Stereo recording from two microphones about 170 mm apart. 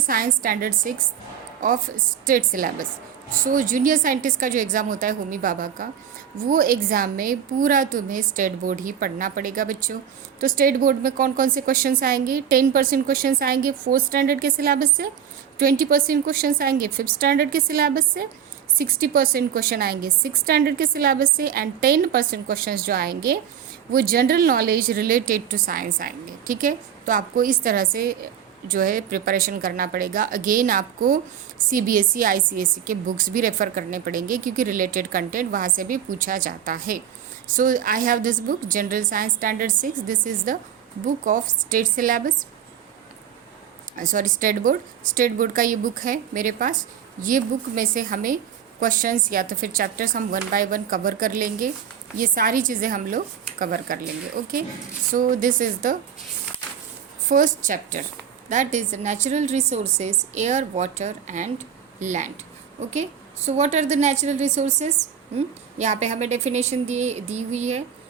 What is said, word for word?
Science standard six of state syllabus. So junior scientist का जो exam होता है होमी भाभा का, वो एग्ज़ाम में पूरा तुम्हें स्टेट बोर्ड ही पढ़ना पड़ेगा बच्चों। तो स्टेट बोर्ड में कौन कौन से क्वेश्चंस आएंगे? टेन परसेंट क्वेश्चंस आएंगे फोर्थ स्टैंडर्ड के सिलेबस से, ट्वेंटी परसेंट क्वेश्चंस आएंगे फिफ्थ स्टैंडर्ड के सिलेबस से, सिक्सटी परसेंट क्वेश्चन आएंगे सिक्स स्टैंडर्ड के सिलेबस से, एंड टेन परसेंट क्वेश्चन जो आएंगे वो general knowledge related to science आएंगे। ठीक है, तो आपको इस तरह से जो है प्रिपरेशन करना पड़ेगा। अगेन आपको सीबीएसई आईसीएसई के बुक्स भी रेफ़र करने पड़ेंगे क्योंकि रिलेटेड कंटेंट वहाँ से भी पूछा जाता है। सो I have this book general science standard six, this is the book of state syllabus, sorry state board state board का ये बुक है मेरे पास। ये बुक में से हमें क्वेश्चंस या तो फिर चैप्टर्स हम वन बाय वन कवर कर लेंगे, ये सारी चीज़ें हम लोग कवर कर लेंगे। Okay, so this is the first chapter, that is natural resources, air, water and land. Okay, so what are the natural resources? hmm? यहाँ पे हमें definition दी दी हुई है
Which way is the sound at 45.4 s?
55° right (ahead or behind).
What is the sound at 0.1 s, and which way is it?
A woman's voice, 55° right (ahead or behind).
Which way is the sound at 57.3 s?
50° right (ahead or behind).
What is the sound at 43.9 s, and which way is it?
A woman's voice, 50° right (ahead or behind).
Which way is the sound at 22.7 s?
60° right (ahead or behind).